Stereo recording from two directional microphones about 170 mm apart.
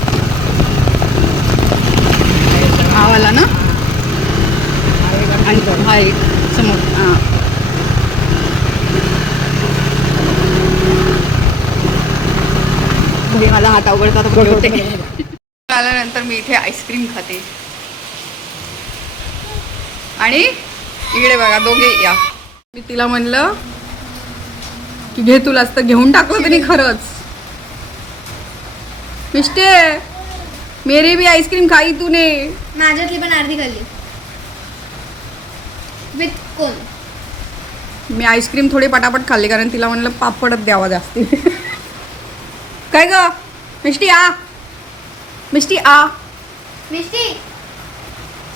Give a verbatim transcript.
आवाला ना हाय समोर हां मला हात आवडतात होते. आल्यानंतर मी इथे आईस्क्रीम खाते आणि इकडे बघा दोघे या. मी तिला म्हणलं की घे तुलाच तर घेऊन टाकलं तरी खरंच. मिष्टे मेरी भी आईस्क्रीम खाई तूने. माझ्यातली पण अर्धी खाल्ली विथ कोण. मी आईस्क्रीम थोडी पटापट खाल्ली कारण तिला म्हणलं पापडच द्यावा जास्ती. काय ग मिष्टी आ मिष्टी आ मिष्टी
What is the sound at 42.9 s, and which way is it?
A woman's voice, 5° right (ahead or behind).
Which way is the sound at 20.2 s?
Centre (ahead or behind).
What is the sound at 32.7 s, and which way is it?
A woman's voice, 50° right (ahead or behind).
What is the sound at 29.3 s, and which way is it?
A woman's voice, 5° left (ahead or behind).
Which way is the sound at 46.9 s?
10° right (ahead or behind).